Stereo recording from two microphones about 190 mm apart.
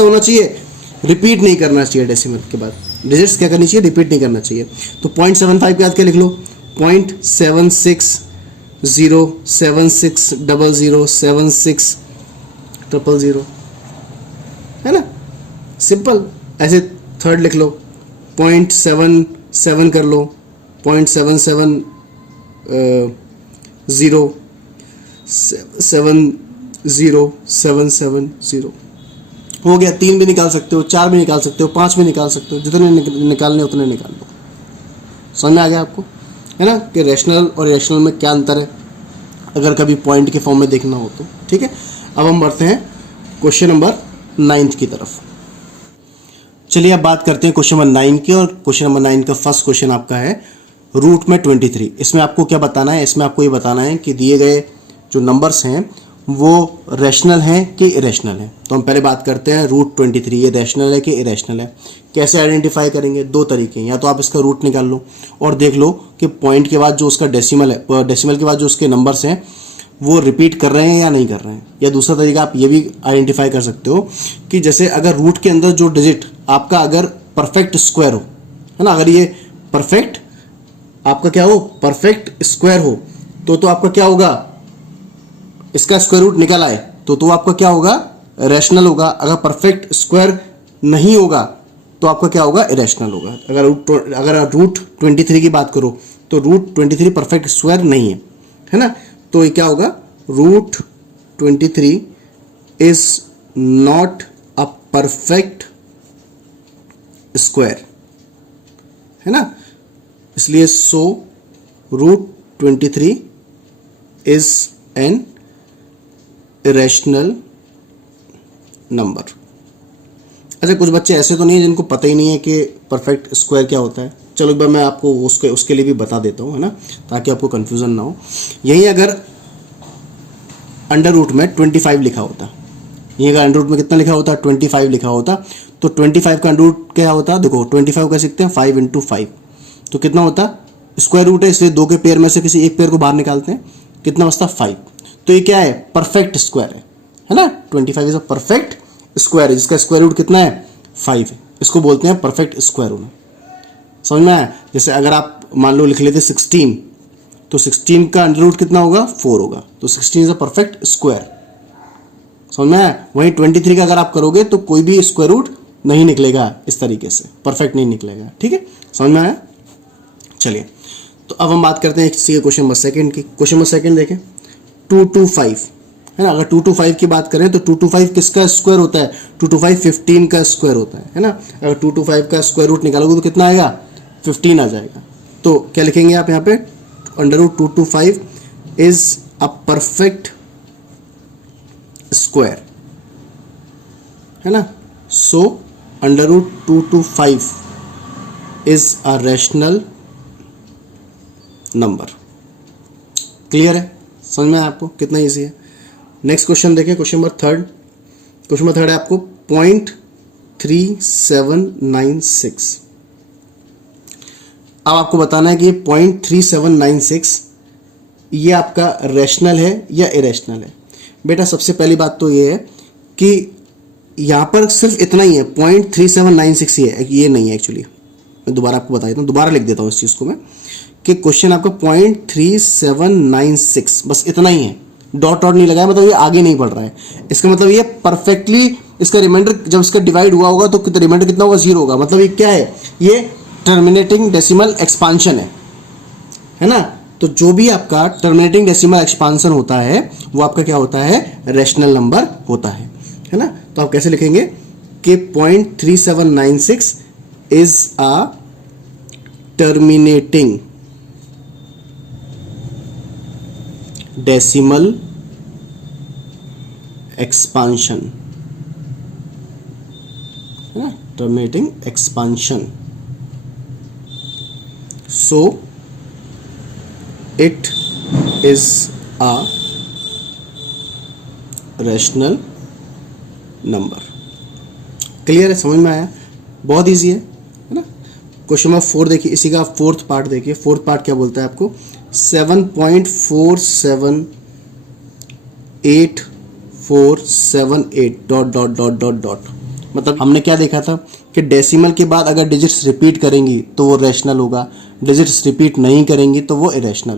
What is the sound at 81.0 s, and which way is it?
A man's voice, 50° right (ahead or behind).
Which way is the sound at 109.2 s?
45° right (ahead or behind).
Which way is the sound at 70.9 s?
30° right (ahead or behind).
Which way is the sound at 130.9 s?
45° right (ahead or behind).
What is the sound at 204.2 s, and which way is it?
Speech, 35° right (ahead or behind).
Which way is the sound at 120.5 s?
45° right (ahead or behind).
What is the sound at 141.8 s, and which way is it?
Speech, 35° right (ahead or behind).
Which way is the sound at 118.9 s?
45° right (ahead or behind).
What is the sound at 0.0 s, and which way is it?
Speech, 40° right (ahead or behind).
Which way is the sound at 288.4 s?
45° right (ahead or behind).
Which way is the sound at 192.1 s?
45° right (ahead or behind).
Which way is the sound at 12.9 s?
60° right (ahead or behind).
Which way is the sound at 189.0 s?
45° right (ahead or behind).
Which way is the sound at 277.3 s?
45° right (ahead or behind).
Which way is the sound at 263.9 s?
35° right (ahead or behind).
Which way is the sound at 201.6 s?
40° right (ahead or behind).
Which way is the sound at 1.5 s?
50° right (ahead or behind).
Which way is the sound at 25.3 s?
45° right (ahead or behind).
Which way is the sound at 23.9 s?
45° right (ahead or behind).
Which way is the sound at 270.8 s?
35° right (ahead or behind).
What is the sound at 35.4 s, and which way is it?
Speech, 25° right (ahead or behind).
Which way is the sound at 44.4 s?
30° right (ahead or behind).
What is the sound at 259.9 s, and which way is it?
Speech, 40° right (ahead or behind).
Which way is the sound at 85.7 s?
25° right (ahead or behind).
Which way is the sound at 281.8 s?
35° right (ahead or behind).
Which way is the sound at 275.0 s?
45° right (ahead or behind).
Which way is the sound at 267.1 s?
35° right (ahead or behind).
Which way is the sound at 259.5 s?
40° right (ahead or behind).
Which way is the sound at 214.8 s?
25° right (ahead or behind).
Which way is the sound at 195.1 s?
40° right (ahead or behind).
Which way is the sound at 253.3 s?
50° right (ahead or behind).